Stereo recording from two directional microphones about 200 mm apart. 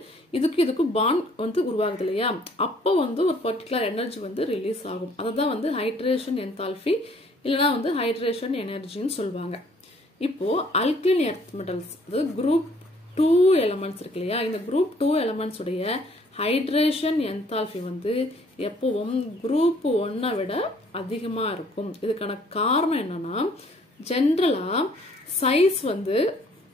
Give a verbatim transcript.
இதுக்கு இதுக்கு பாண்ட் வந்து உருவாகுது இல்லையா, அப்போ வந்து ஒரு பர்டிகுலர் எனர்ஜி வந்து ரிலீஸ் ஆகும். அதை தான் வந்து ஹைட்ரேஷன் என்தால்பி இல்லைனா வந்து ஹைட்ரேஷன் எனர்ஜின்னு சொல்லுவாங்க. இப்போ alkyl earth metals group two elements இருக்கு இல்லையா, இந்த குரூப் டூ எலமெண்ட்ஸ் உடைய ஹைட்ரேஷன் என்தால்பி வந்து எப்பவும் குரூப் ஒன்னை விட அதிகமா இருக்கும். இதுக்கான காரணம் என்னன்னா, ஜென்ரலா சைஸ் வந்து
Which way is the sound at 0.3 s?
30° left (ahead or behind).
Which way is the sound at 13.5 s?
30° left (ahead or behind).